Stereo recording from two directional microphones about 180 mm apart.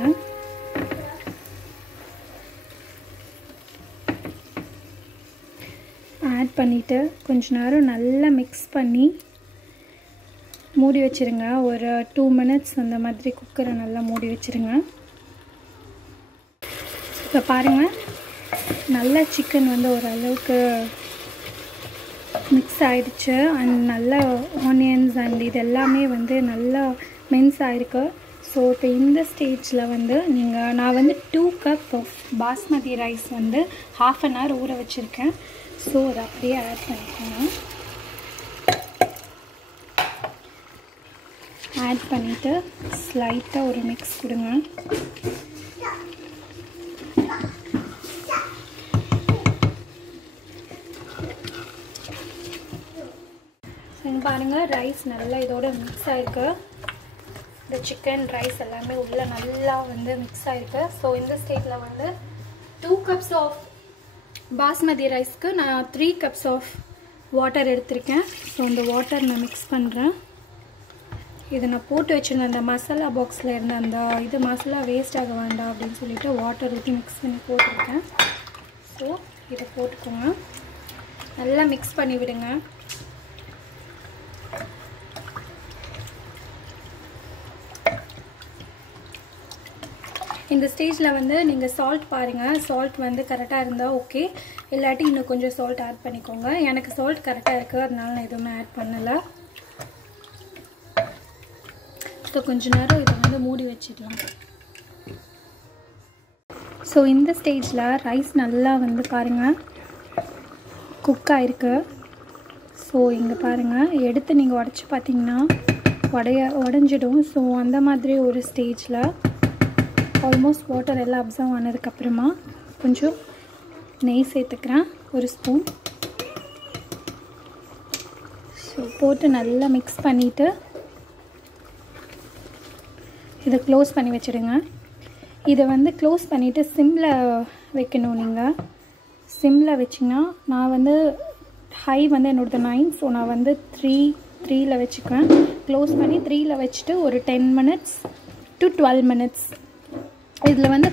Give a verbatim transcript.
Add பண்ணிவிட்டு கொஞ்ச நேரம் நல்லா மிக்ஸ் பண்ணி மூடி வச்சுருங்க. ஒரு டூ மினிட்ஸ் அந்த மாதிரி குக்கரை நல்லா மூடி வச்சுருங்க. இப்போ பாருங்கள், நல்லா சிக்கன் வந்து ஓரளவுக்கு மிக்ஸ் ஆகிடுச்சு. அண்ட் நல்லா ஆனியன்ஸ் அண்ட் இது எல்லாமே வந்து நல்லா மிக்ஸ் ஆகிருக்கு. ஸோ இப்போ இந்த ஸ்டேஜில் வந்து நீங்கள் நான் வந்து two cup of basmati rice வந்து ஹாஃப் அன் ஹவர் ஊற வச்சுருக்கேன். ஸோ அதை அப்படியே ஆட் பண்ணிக்கோங்க. ஆட் பண்ணிவிட்டு ஸ்லைட்டாக ஒரு மிக்ஸ் கொடுங்க. பாருங்கள், ரைஸ் நல்லா இதோட மிக்ஸ் ஆகிருக்கு. இந்த சிக்கன் ரைஸ் எல்லாமே உள்ளே நல்லா வந்து மிக்ஸ் ஆகிருக்கு. ஸோ இந்த ஸ்டேஜில் வந்து டூ கப்ஸ் ஆஃப் பாஸ்மதி ரைஸ்க்கு நான் த்ரீ கப்ஸ் ஆஃப் வாட்டர் எடுத்திருக்கேன். ஸோ இந்த வாட்டர் நான் மிக்ஸ் பண்ணுறேன். இதை நான் போட்டு வச்சுருந்தேன் அந்த மசாலா பாக்ஸில் இருந்த அந்த இது மசாலா வேஸ்ட் ஆக வேண்டாம் அப்படின்னு சொல்லிட்டு வாட்டர் ஊற்றி மிக்ஸ் பண்ணி போட்டிருக்கேன். ஸோ இதை போட்டுக்கோங்க, நல்லா மிக்ஸ் பண்ணி விடுங்க. இந்த ஸ்டேஜில் வந்து நீங்கள் சால்ட் பாருங்கள். சால்ட் வந்து கரெக்டாக இருந்தால் ஓகே, இல்லாட்டி இன்னும் கொஞ்சம் சால்ட் ஆட் பண்ணிக்கோங்க. எனக்கு சால்ட் கரெக்டாக இருக்குது, அதனால நான் எதுவுமே ஆட் பண்ணலை. ஸோ கொஞ்ச நேரம் இதை வந்து மூடி வச்சிடலாம். ஸோ இந்த ஸ்டேஜில் ரைஸ் நல்லா வந்து பாருங்கள் குக் ஆகிருக்கு. ஸோ இங்கே பாருங்கள், எடுத்து நீங்கள் உடச்சி பார்த்தீங்கன்னா உடைய உடஞ்சிடும். ஸோ அந்த மாதிரி ஒரு ஸ்டேஜில் ஆல்மோஸ்ட் வாட்டர் எல்லாம் அப்சர்வ் ஆனதுக்கப்புறமா கொஞ்சம் நெய் சேர்த்துக்கிறேன், ஒரு ஸ்பூன். ஸோ போட்டு நல்லா மிக்ஸ் பண்ணிவிட்டு இதை க்ளோஸ் பண்ணி வச்சுடுங்க. இதை வந்து க்ளோஸ் பண்ணிவிட்டு சிம்மில் வைக்கணும். நீங்கள் சிம்மில் வச்சிங்கன்னா, நான் வந்து ஹை வந்து என்னோடது நைன், ஸோ நான் வந்து த்ரீ த்ரீயில் வச்சுக்குவேன். க்ளோஸ் பண்ணி த்ரீயில் வச்சுட்டு ஒரு ten minutes to twelve minutes இதில் வந்து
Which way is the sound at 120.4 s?
15° right (ahead or behind).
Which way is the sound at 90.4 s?
50° left (ahead or behind).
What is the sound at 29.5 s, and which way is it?
Speech, 15° left (ahead or behind).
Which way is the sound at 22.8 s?
10° right (ahead or behind).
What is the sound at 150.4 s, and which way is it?
A woman's voice, 5° right (ahead or behind).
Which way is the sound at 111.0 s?
Centre (ahead or behind).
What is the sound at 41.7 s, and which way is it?
Speech, 5° right (ahead or behind).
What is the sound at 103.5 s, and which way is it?
Speech, 35° left (ahead or behind).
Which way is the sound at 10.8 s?
15° right (ahead or behind).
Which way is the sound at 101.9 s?
45° left (ahead or behind).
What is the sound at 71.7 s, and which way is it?
A woman's voice, 45° left (ahead or behind).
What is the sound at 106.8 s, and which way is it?
Speech, centre (ahead or behind).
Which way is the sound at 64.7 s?
55° left (ahead or behind).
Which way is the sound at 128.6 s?
Centre (ahead or behind).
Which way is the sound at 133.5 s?
Centre (ahead or behind).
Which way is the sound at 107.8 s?
Centre (ahead or behind).